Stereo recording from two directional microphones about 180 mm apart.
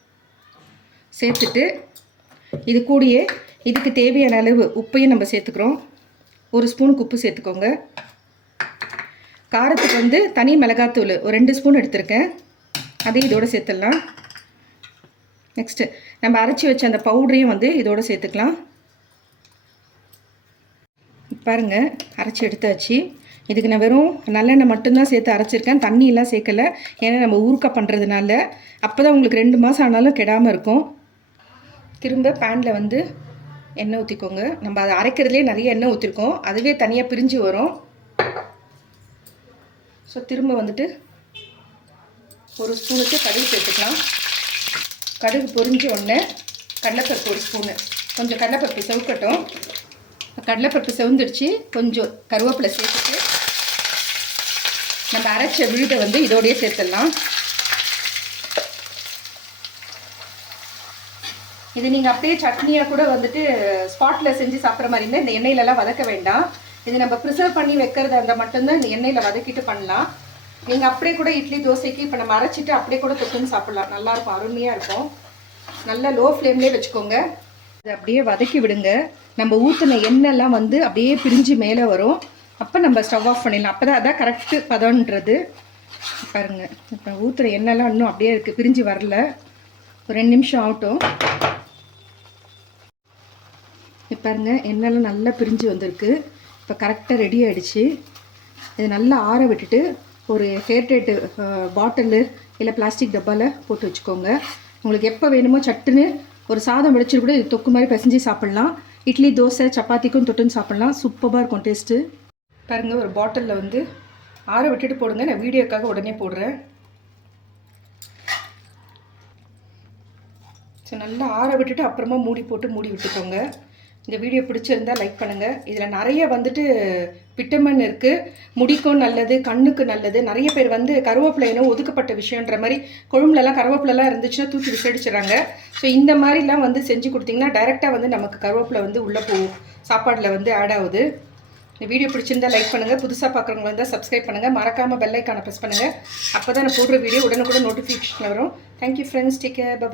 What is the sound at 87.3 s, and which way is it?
Speech, 50° left (ahead or behind).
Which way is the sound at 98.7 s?
60° left (ahead or behind).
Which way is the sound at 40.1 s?
70° right (ahead or behind).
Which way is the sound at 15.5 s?
70° right (ahead or behind).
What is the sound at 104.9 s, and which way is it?
Speech, 60° left (ahead or behind).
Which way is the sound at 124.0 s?
60° right (ahead or behind).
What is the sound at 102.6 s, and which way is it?
Speech, 60° left (ahead or behind).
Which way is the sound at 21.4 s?
70° right (ahead or behind).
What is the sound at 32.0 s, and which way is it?
A woman's voice, 60° right (ahead or behind).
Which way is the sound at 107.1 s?
55° left (ahead or behind).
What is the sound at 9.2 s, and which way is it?
Speech, 70° right (ahead or behind).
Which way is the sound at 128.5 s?
65° right (ahead or behind).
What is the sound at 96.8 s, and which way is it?
Speech, 60° left (ahead or behind).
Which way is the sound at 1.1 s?
70° right (ahead or behind).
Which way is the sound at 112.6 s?
65° right (ahead or behind).